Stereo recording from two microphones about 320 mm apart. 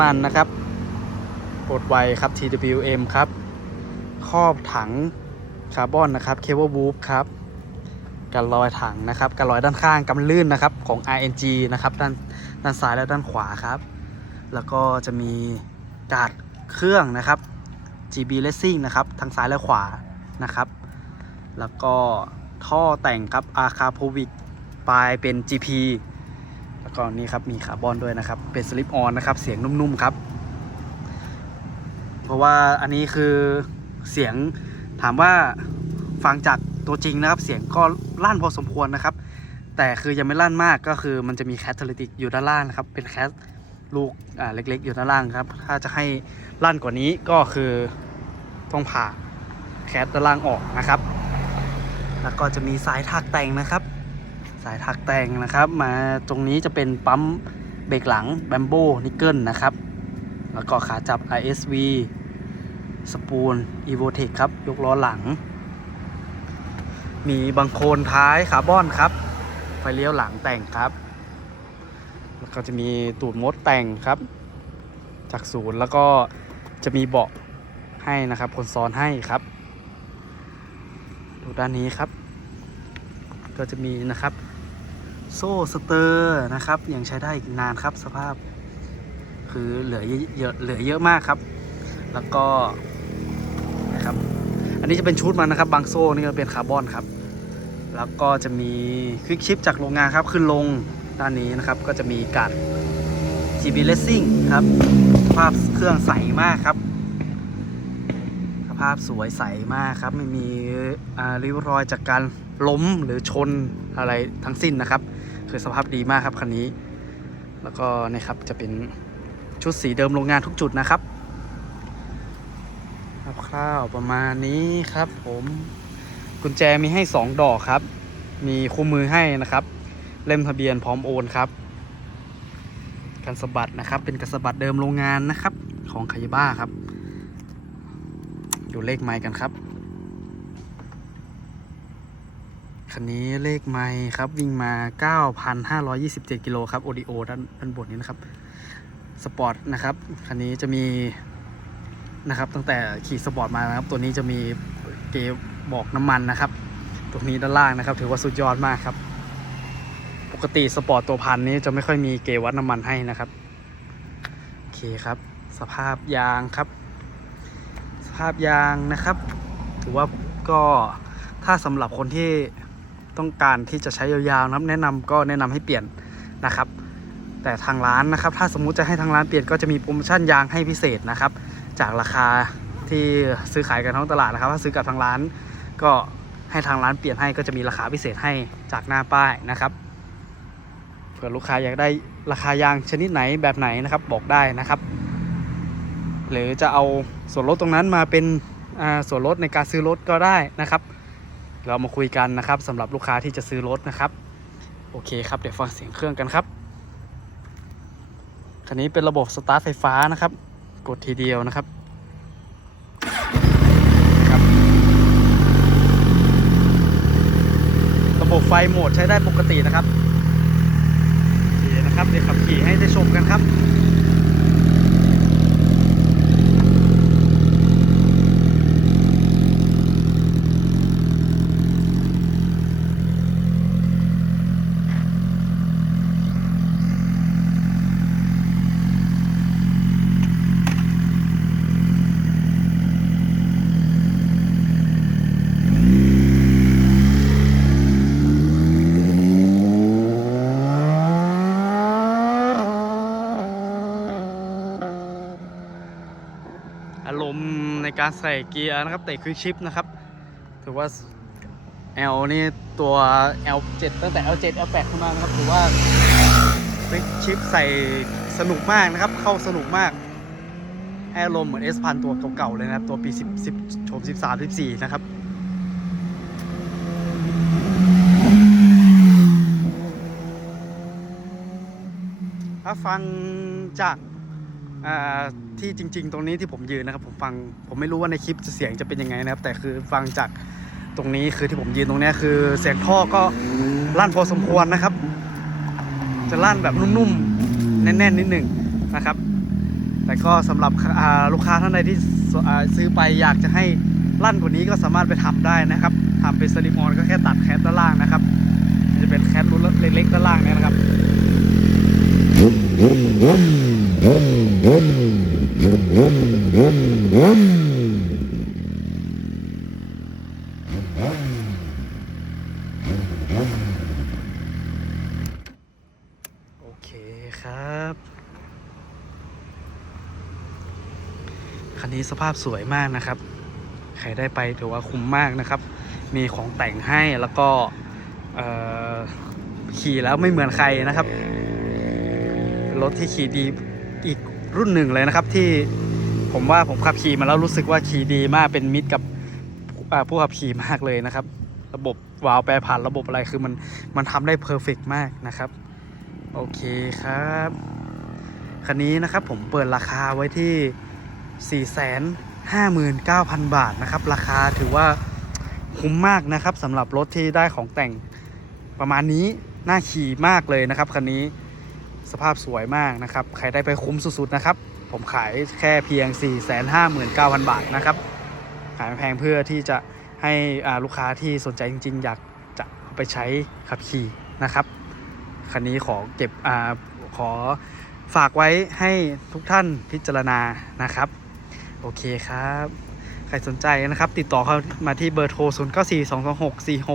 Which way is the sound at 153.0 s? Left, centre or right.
Right.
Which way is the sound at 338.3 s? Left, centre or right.
Centre.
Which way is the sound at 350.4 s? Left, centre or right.
Centre.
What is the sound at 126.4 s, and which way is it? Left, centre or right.
Speech, centre.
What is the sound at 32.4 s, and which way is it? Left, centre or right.
A man's voice, centre.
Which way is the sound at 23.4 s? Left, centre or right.
Centre.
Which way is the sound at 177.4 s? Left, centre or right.
Centre.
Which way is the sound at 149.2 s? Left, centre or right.
Centre.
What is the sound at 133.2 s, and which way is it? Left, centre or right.
Speech, centre.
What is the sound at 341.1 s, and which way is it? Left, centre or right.
Vehicle, right.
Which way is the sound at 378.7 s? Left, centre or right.
Centre.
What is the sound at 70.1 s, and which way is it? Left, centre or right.
Speech, centre.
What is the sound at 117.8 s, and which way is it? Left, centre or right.
Speech, centre.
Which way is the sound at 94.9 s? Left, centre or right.
Centre.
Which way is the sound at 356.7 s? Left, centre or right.
Centre.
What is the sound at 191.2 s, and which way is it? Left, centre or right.
Speech, centre.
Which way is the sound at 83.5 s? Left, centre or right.
Centre.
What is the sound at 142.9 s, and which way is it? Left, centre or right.
Speech, centre.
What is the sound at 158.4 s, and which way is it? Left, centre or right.
Speech, centre.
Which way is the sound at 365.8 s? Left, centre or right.
Centre.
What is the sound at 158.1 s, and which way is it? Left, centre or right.
Speech, right.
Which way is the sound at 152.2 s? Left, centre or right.
Centre.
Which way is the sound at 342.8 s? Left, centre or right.
Centre.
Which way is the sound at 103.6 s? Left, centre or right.
Centre.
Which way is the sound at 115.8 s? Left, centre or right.
Centre.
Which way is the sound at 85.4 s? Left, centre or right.
Centre.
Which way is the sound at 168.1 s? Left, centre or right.
Centre.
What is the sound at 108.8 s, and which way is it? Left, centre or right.
Speech, centre.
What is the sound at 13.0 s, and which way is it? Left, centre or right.
Speech, centre.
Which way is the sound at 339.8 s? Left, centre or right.
Centre.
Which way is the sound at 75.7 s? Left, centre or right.
Centre.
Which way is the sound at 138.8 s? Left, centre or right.
Centre.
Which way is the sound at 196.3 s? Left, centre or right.
Centre.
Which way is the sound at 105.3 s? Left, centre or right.
Centre.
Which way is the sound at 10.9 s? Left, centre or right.
Centre.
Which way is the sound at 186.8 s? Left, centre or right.
Centre.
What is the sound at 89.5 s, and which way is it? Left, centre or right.
Speech, centre.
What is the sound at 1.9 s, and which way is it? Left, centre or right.
Speech, centre.